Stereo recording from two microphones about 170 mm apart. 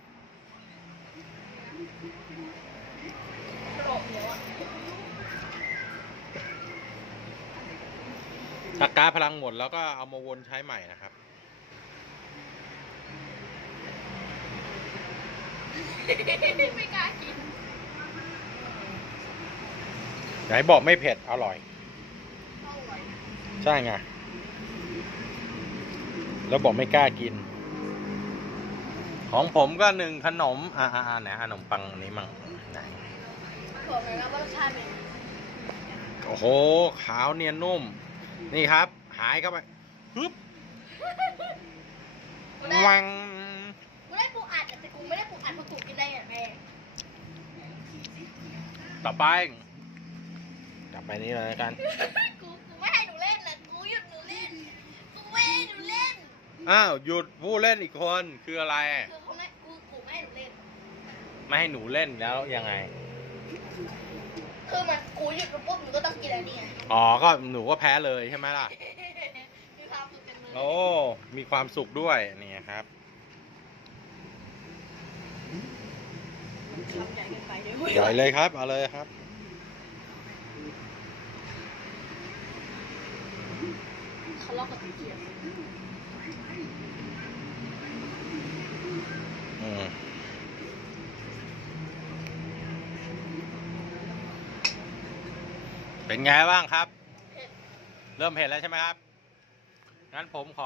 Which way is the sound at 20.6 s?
Centre (ahead or behind).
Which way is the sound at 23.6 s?
15° right (ahead or behind).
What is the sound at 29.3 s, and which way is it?
A man's voice, 15° right (ahead or behind).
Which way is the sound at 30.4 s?
25° left (ahead or behind).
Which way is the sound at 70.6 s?
30° left (ahead or behind).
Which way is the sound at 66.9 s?
15° left (ahead or behind).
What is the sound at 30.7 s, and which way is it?
Speech, 35° left (ahead or behind).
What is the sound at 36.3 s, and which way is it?
Speech, 25° left (ahead or behind).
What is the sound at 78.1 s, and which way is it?
Speech, 10° right (ahead or behind).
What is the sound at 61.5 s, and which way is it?
Speech, 10° left (ahead or behind).